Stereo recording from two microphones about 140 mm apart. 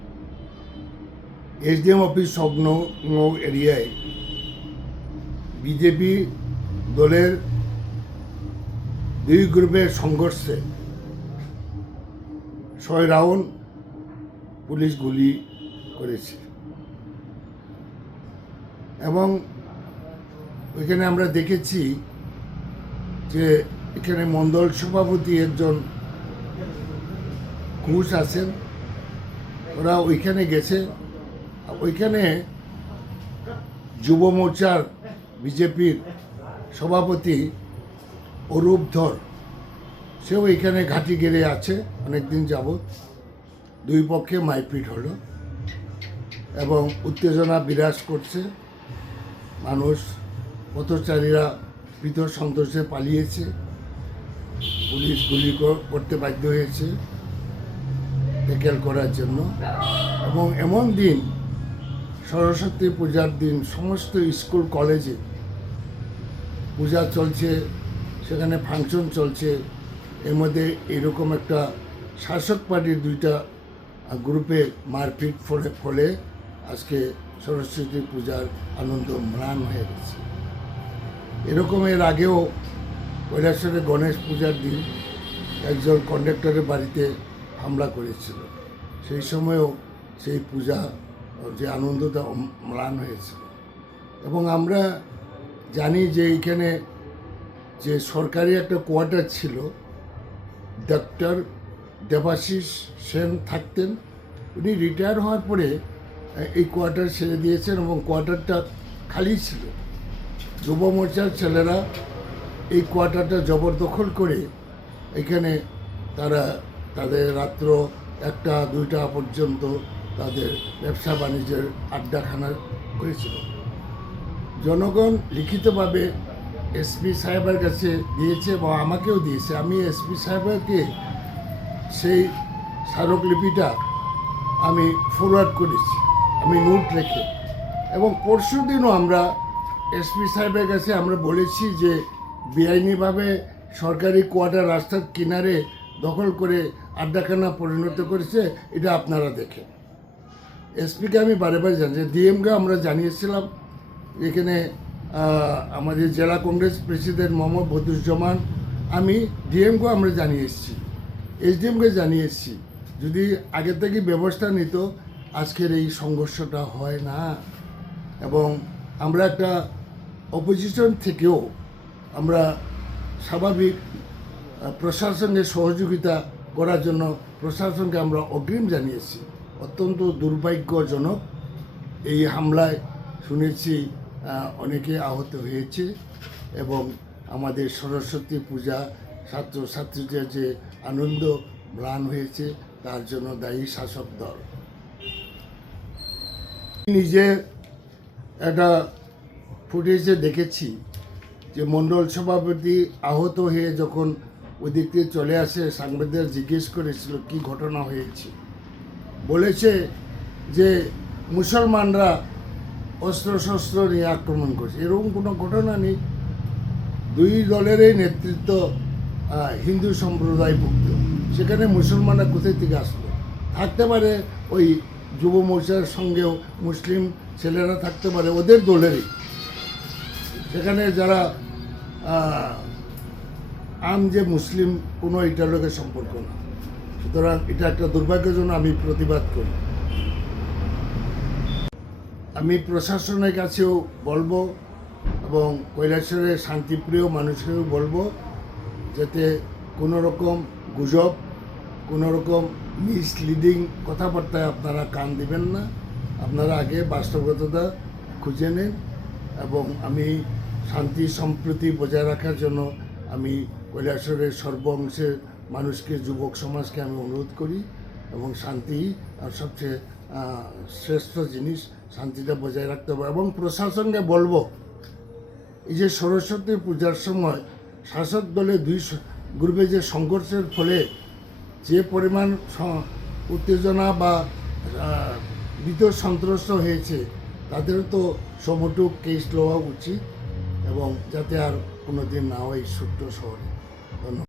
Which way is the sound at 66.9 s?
15° right (ahead or behind).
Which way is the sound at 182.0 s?
10° right (ahead or behind).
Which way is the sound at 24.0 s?
10° right (ahead or behind).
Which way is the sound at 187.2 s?
15° right (ahead or behind).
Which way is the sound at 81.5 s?
10° right (ahead or behind).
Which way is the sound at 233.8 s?
15° right (ahead or behind).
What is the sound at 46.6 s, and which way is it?
Speech, 15° right (ahead or behind).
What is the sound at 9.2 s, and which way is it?
Speech, 15° right (ahead or behind).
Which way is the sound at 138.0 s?
15° right (ahead or behind).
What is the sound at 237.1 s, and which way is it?
Speech, 15° right (ahead or behind).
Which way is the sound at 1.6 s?
15° right (ahead or behind).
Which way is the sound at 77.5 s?
15° right (ahead or behind).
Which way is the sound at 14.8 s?
15° right (ahead or behind).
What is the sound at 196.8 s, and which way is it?
A man's voice, 15° right (ahead or behind).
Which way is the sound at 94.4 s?
10° right (ahead or behind).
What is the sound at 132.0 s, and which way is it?
Speech, 15° right (ahead or behind).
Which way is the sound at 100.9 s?
15° right (ahead or behind).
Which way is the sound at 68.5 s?
10° right (ahead or behind).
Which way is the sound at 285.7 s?
15° right (ahead or behind).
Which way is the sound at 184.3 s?
15° right (ahead or behind).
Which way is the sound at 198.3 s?
15° right (ahead or behind).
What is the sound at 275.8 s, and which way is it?
A man's voice, 15° right (ahead or behind).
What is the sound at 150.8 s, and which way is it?
A man's voice, 15° right (ahead or behind).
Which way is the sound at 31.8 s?
15° right (ahead or behind).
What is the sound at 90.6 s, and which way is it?
Speech, 15° right (ahead or behind).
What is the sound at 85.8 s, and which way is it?
Speech, 10° right (ahead or behind).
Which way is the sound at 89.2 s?
15° right (ahead or behind).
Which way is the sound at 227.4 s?
15° right (ahead or behind).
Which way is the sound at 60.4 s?
15° right (ahead or behind).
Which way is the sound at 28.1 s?
10° right (ahead or behind).